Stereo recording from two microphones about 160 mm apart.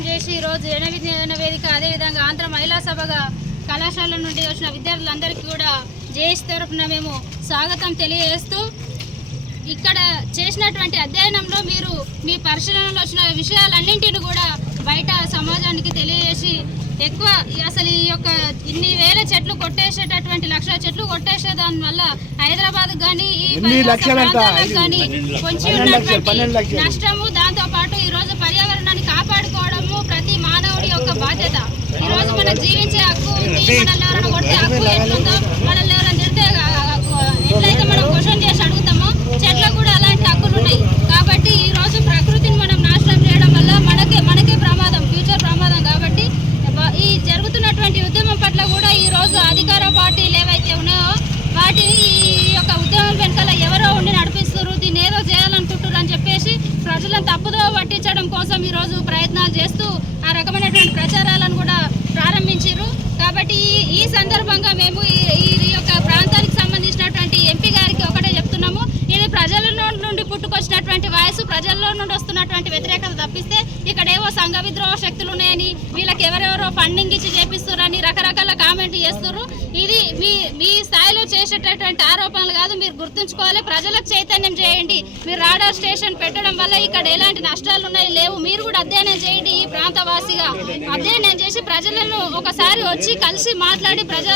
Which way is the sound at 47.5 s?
15° right (ahead or behind).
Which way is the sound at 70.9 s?
15° right (ahead or behind).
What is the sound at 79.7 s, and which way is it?
A child's voice, 20° right (ahead or behind).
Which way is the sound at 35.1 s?
10° right (ahead or behind).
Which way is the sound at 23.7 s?
20° right (ahead or behind).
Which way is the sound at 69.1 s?
15° right (ahead or behind).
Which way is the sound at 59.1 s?
10° right (ahead or behind).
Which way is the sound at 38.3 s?
15° right (ahead or behind).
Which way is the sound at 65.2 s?
20° right (ahead or behind).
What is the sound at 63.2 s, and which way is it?
Speech, 20° right (ahead or behind).